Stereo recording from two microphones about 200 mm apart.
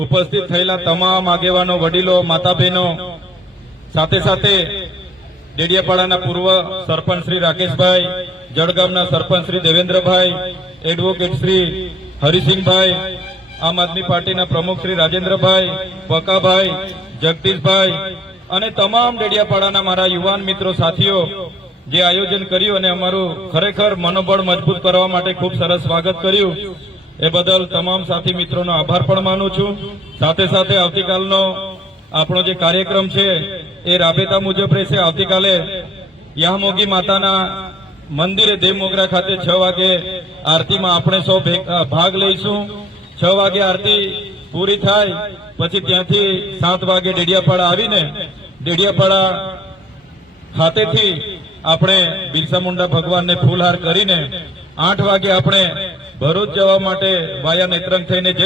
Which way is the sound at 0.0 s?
25° right (ahead or behind).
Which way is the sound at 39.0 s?
25° right (ahead or behind).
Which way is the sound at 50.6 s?
25° right (ahead or behind).